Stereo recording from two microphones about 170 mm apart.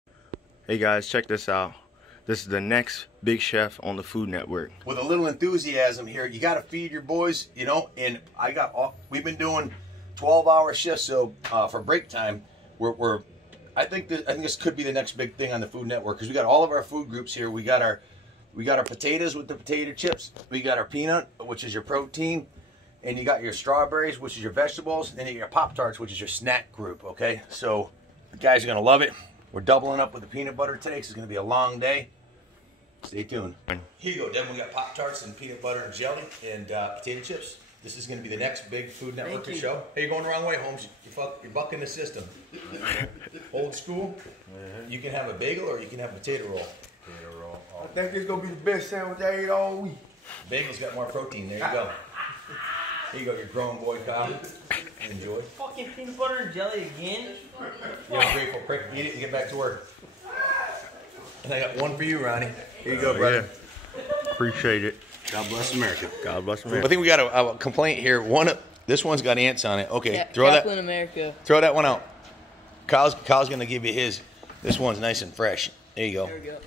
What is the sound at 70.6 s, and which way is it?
Speech, 45° left (ahead or behind).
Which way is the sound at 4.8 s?
25° right (ahead or behind).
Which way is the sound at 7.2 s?
25° right (ahead or behind).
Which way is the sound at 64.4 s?
Centre (ahead or behind).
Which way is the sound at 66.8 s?
10° right (ahead or behind).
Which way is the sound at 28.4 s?
35° right (ahead or behind).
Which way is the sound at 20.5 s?
30° right (ahead or behind).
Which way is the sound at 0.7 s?
5° left (ahead or behind).